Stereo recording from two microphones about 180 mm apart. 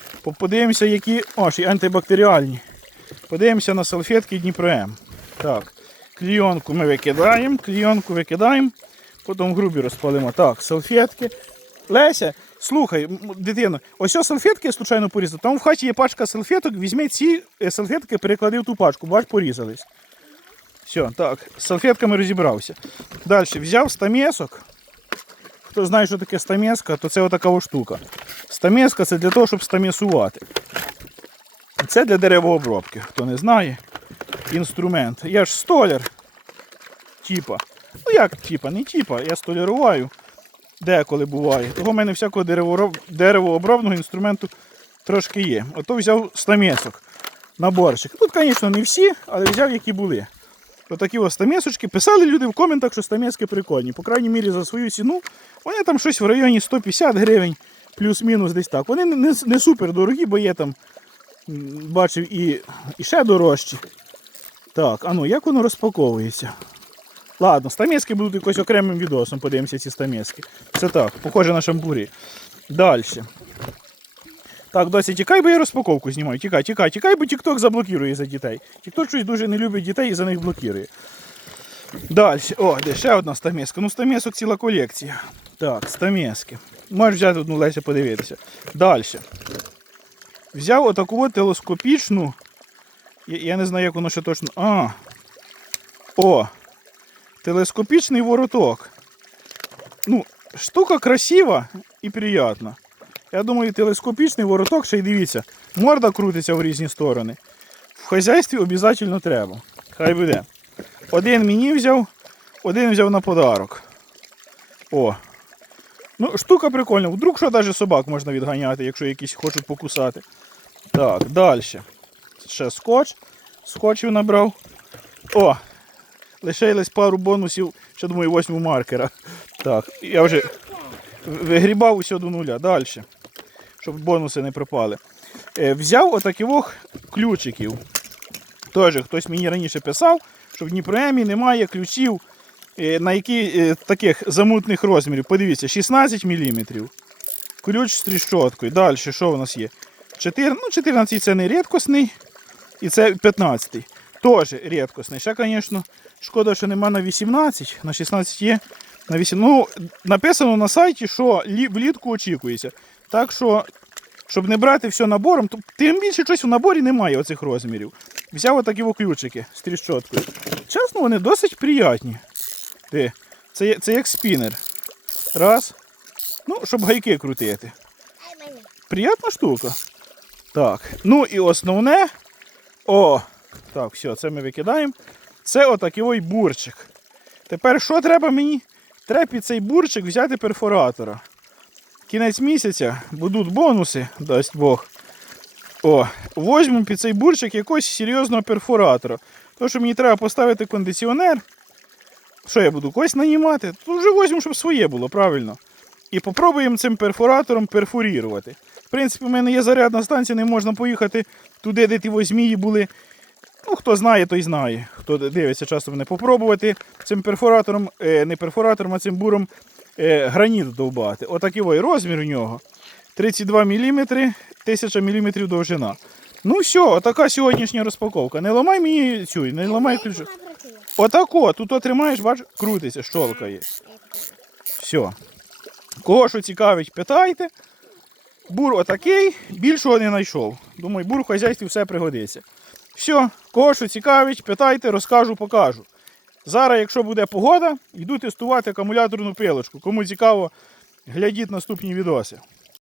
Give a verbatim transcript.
Подивимося, які... О, ще й антибактеріальні. Подивимося на салфетки Дніпро-М. Так, клійонку ми викидаємо, клійонку викидаємо, потім грубі розпалимо. Так, салфетки. Леся, слухай, дитино, ось ось салфетки я случайно порізав. Там в хаті є пачка салфеток, візьми ці салфетки, переклади в ту пачку, бач, порізались. Все, так, з салфетками розібрався. Далі, взяв стамесок. Хто знає, що таке стамеска, то це отака ось штука. Стамеска – це для того, щоб стамесувати. Це для деревообробки, хто не знає. Інструмент. Я ж столяр. Тіпа. Ну як тіпа, не тіпа, я столяруваю. Деколи буває. Того в мене всякого деревообробного інструменту трошки є. Ото взяв стамесок. Наборчик. Тут, звісно, не всі, але взяв, які були. Отакі ось стамесочки. Писали люди в коментах, що стамески прикольні. По крайній мірі за свою ціну. Вони там щось в районі сто п'ятдесят гривень, плюс-мінус десь так. Вони не, не супер дорогі, бо є там, бачив, і, і ще дорожчі. Так, а ну, як воно розпаковується? Ладно, стамески будуть якось окремим відосом, подивимося ці стамески. Це так, похоже на шампурі. Далі. Так, Дося, тікай, бо я розпаковку знімаю. Тікай, тікай, тікай, бо TikTok заблокує за дітей. TikTok щось дуже не любить дітей і за них блокує. Далі. О, де ще одна стамеска. Ну, стамесок ціла колекція. Так, стамески. Можеш взяти одну, Леся, подивитися. Далі. Взяв отаку от телескопічну. Я, я не знаю, як воно ще точно. А. О. Телескопічний вороток. Ну, штука красива і приємна. Я думаю, телескопічний вороток, ще й дивіться, морда крутиться в різні сторони. В хазяйстві обов'язково треба. Хай буде. Один мені взяв, один взяв на подарок. О. Ну, штука прикольна. Вдруг що навіть собак можна відганяти, якщо якісь хочуть покусати. Так, далі. Ще скотч. Скотчів набрав. О! Лишилось пару бонусів, ще, думаю, восьму маркера. Так, я вже вигрібав усе до нуля. Далі. Щоб бонуси не пропали. Е, взяв отаких ключиків. Теж хтось мені раніше писав, що в Дніпро-Емі немає ключів е, на які е, таких замутних розмірів. Подивіться, шістнадцять міліметрів. Ключ з тріщоткою. Далі, що у нас є? чотири, ну, чотирнадцять це не рідкісний. І це п'ятнадцятий. Теж рідкісний. Ще, звісно, шкода, що нема на вісімнадцять. На шістнадцять є. На вісімнадцять. Ну, написано на сайті, що влітку очікується. Так що, щоб не брати все набором, то тим більше щось в наборі немає оцих розмірів. Взяв отакі ключики з тріщоткою. Чесно, вони досить приємні. Це, це як спінер. Раз. Ну, щоб гайки крутити. Приємна штука. Так. Ну і основне. О! Так, все, це ми викидаємо. Це отакий бурчик. Тепер що треба мені? Треба під цей бурчик взяти перфоратора. Кінець місяця будуть бонуси, дасть Бог. О, возьму під цей бурчик якогось серйозного перфоратора. Тому що мені треба поставити кондиціонер. Що я буду, когось нанімати? Тут вже возьму, щоб своє було, правильно. І попробуємо цим перфоратором перфорувати. В принципі, у мене є зарядна станція, не можна поїхати туди, де ті змії були. Ну, хто знає, той знає. Хто дивиться часто мене попробувати цим перфоратором, е, не перфоратором, а цим буром е, граніт довбати. Отакий розмір у нього. тридцять два міліметри, тисяча міліметрів довжина. Ну все, отака сьогоднішня розпаковка. Не ламай мені цю, не ламай ключ. Отако, тут отримаєш, бач, крутиться, щолкає. Все. Кого що цікавить, питайте. Бур отакий, більшого не знайшов. Думаю, бур в хазяйстві все пригодиться. Все, кого що цікавить, питайте, розкажу, покажу. Зараз, якщо буде погода, йду тестувати акумуляторну пилочку. Кому цікаво, глядіть наступні відоси.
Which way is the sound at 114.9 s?
10° left (ahead or behind).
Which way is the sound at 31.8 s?
15° left (ahead or behind).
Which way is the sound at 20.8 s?
10° left (ahead or behind).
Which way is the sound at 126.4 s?
5° left (ahead or behind).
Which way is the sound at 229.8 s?
15° left (ahead or behind).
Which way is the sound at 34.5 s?
10° left (ahead or behind).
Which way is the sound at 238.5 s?
10° left (ahead or behind).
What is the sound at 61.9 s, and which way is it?
Speech, 15° left (ahead or behind).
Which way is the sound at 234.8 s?
10° left (ahead or behind).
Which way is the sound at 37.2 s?
15° left (ahead or behind).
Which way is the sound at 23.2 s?
5° left (ahead or behind).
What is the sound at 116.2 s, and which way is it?
Speech, 10° left (ahead or behind).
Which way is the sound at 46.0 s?
5° left (ahead or behind).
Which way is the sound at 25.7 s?
15° left (ahead or behind).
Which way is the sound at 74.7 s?
15° left (ahead or behind).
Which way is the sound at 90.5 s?
5° left (ahead or behind).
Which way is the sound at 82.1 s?
10° left (ahead or behind).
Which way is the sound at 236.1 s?
5° left (ahead or behind).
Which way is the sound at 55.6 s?
5° left (ahead or behind).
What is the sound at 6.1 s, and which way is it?
Speech, 5° left (ahead or behind).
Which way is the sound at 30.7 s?
15° right (ahead or behind).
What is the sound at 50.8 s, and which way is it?
Speech, 5° left (ahead or behind).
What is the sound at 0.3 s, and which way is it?
Speech, 10° left (ahead or behind).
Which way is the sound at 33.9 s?
15° right (ahead or behind).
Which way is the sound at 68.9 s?
20° left (ahead or behind).